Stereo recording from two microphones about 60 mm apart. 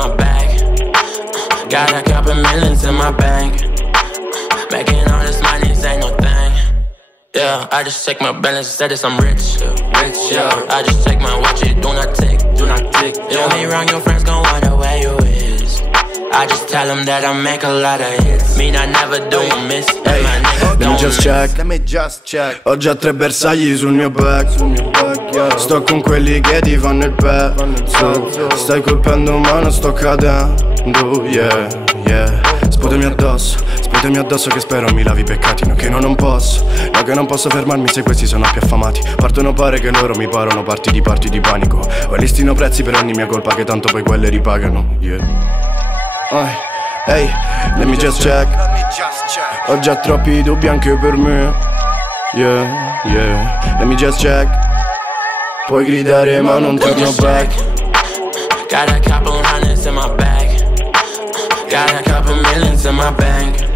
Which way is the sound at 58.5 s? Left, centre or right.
Centre.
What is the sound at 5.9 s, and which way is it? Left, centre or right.
Music, centre.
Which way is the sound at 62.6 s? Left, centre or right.
Centre.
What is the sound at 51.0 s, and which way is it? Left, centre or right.
Speech, left.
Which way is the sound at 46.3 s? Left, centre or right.
Left.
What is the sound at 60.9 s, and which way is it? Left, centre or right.
Music, centre.